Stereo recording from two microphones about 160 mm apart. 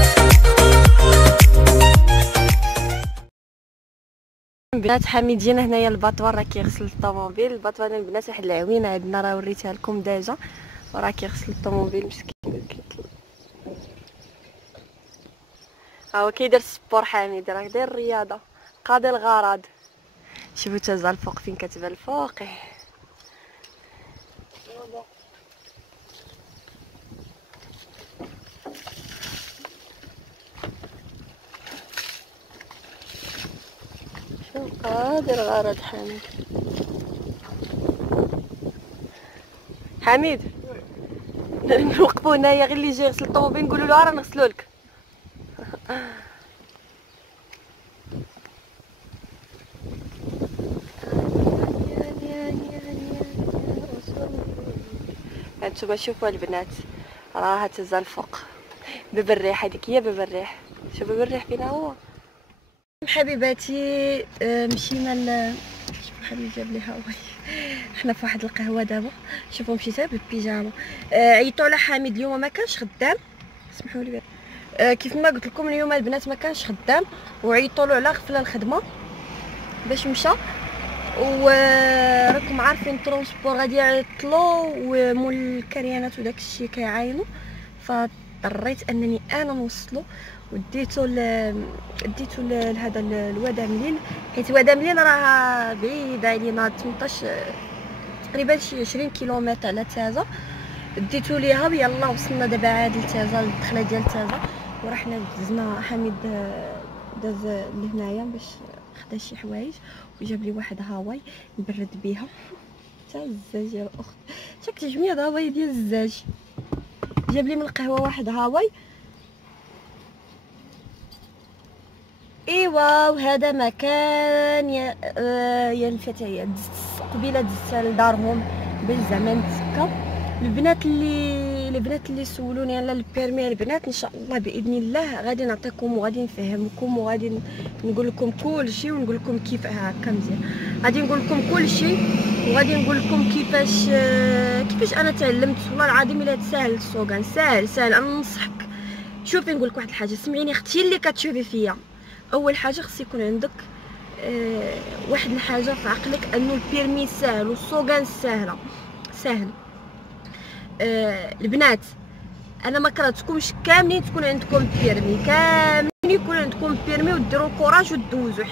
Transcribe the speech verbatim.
البنات حامي ديالنا هنايا الباطوار راه كيغسل الطوموبيل. الباطوار البنات واحد العوينه عندنا راه وريتها لكم ديجا، وراه كيغسل الطوموبيل مسكين. ها هو كيدير السبور حامد، راه داير الرياضه قاضي الغرض. شوفوا تازا الفوق فين كتبان الفوق. قادر غرض حميد. حميد نوقفوا هنايا غير اللي يجي يغسل الطوموبيل نقولوا له راه نغسلوا لك. هانتوما شوفوا البنات راه تزال الفوق باب الريح. هذيك هي باب الريح. شوفوا باب الريح فين هو حبيباتي. مشينا ل شوفوا حبيبي جاب لي هاوي. حنا في واحد القهوه دابا. شوفوا مشيت بالبيجاما. آه عيطوا على حميد اليوم ما كانش خدام، سمحوا لي. آه كيف ما قلت لكم اليوم البنات ما كانش خدام، وعيطوا له على غفله الخدمه باش مشى. وراكم عارفين الترونسبور غادي يعطلوا ومول الكريانات وداك الشيء كيعاينوا، فاضطريت انني انا نوصلو وديتو ل ديتو لهذا الوادع مليل، حيت وادع مليل راه بعيد علينا ثمنطاش تقريبا شي عشرين كيلومتر على تازا. ديتو ليها ويلا وصلنا دابا عاد لتازا الدخله ديال تازا، وراه حنا دزنا حميد داز لهنايا باش خدا شي حوايج وجاب لي واحد هاواي نبرد بها. حتى الزاج يا الاخت شاك تعجبني هذا هاواي ديال الزاج. جاب لي من القهوه واحد هاواي. ايوا وهذا مكان يا آه يا الفتيات قبيله دزت لدارهم باش زعما نتسكى. البنات اللي البنات اللي سولوني على البيرمي البنات ان شاء الله باذن الله غادي نعطيكم وغادي نفهمكم وغادي نقول لكم كل شيء ونقول لكم كيف هكا مزيان. غادي نقول لكم كل شيء وغادي نقول لكم كيفاش آه كيفاش انا تعلمت. والله العظيم الا تسهل السوق ساهل ساهل. انا ننصحك شوفي نقول لك واحد الحاجه، سمعيني اختي اللي كتشوفي فيا. اول حاجه خص يكون عندك أه واحد الحاجه في عقلك انه البيرمي ساهل والسوغان ساهله ساهل. أه البنات انا ما كرهتكمش كاملين تكون عندكم بيرمي، كاملين يكون عندكم بيرمي وديروا كوراج ودوزوا.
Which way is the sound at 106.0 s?
45° left (ahead or behind).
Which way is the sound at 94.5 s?
Centre (ahead or behind).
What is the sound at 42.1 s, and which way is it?
Speech, 15° right (ahead or behind).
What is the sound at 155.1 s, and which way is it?
Speech, 5° left (ahead or behind).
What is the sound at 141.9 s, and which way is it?
Speech, 55° left (ahead or behind).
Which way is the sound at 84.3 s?
5° right (ahead or behind).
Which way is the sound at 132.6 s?
Centre (ahead or behind).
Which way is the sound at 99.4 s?
Centre (ahead or behind).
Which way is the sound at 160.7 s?
5° left (ahead or behind).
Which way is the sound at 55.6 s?
5° right (ahead or behind).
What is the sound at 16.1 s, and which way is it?
Speech, 10° right (ahead or behind).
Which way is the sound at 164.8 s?
10° left (ahead or behind).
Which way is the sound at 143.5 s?
15° left (ahead or behind).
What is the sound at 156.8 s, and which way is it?
Speech, 10° left (ahead or behind).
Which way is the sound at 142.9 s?
45° left (ahead or behind).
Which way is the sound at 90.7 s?
Centre (ahead or behind).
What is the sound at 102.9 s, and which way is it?
Speech, 55° left (ahead or behind).